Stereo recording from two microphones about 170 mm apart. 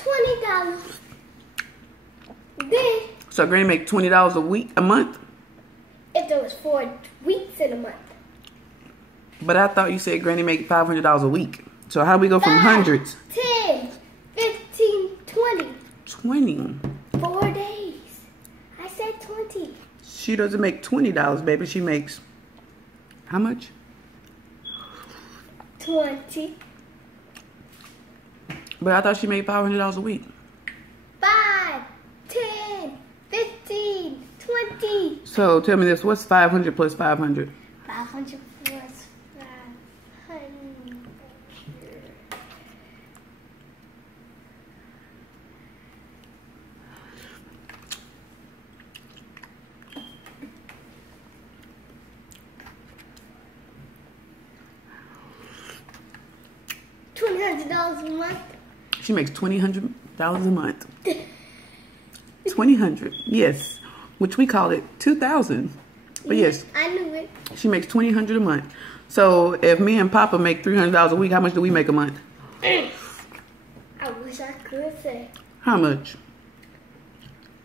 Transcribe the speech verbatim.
twenty dollars. Then. So Granny make twenty dollars a week, a month? If there was four weeks in a month. But I thought you said Granny make five hundred dollars a week. So how do we go from Five, hundreds? ten, fifteen, twenty. twenty. Four days. I said twenty. She doesn't make twenty dollars, baby. She makes how much? twenty. But I thought she made five hundred dollars a week. five, ten, fifteen, twenty. So tell me this. What's five hundred plus five hundred? five hundred plus five hundred. twenty hundred dollars a month. She makes twenty hundred dollars a month. Twenty hundred, yes, which we call it two thousand. But yes, I knew it. She makes twenty hundred a month. So if me and Papa make three hundred dollars a week, how much do we make a month? I wish I could say. How much?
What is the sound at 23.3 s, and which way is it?
Speech, centre (ahead or behind).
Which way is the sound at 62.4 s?
15° left (ahead or behind).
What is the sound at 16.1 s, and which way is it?
Speech, 15° left (ahead or behind).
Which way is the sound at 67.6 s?
Centre (ahead or behind).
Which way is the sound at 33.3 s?
25° left (ahead or behind).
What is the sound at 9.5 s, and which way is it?
Speech, 10° left (ahead or behind).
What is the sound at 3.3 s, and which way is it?
Speech, 10° left (ahead or behind).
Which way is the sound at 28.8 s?
10° left (ahead or behind).